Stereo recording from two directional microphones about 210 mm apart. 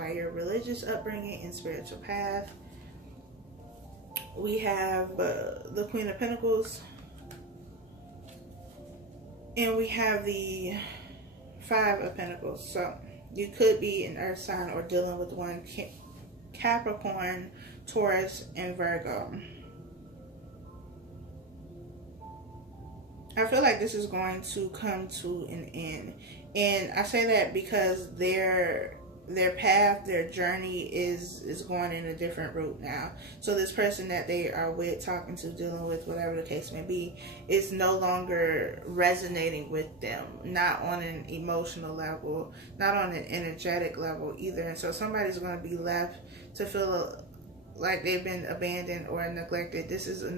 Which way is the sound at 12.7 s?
50° right (ahead or behind).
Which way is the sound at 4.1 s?
50° right (ahead or behind).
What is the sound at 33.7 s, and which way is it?
Speech, 50° right (ahead or behind).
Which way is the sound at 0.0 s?
50° right (ahead or behind).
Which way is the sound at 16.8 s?
50° right (ahead or behind).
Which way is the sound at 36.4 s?
50° right (ahead or behind).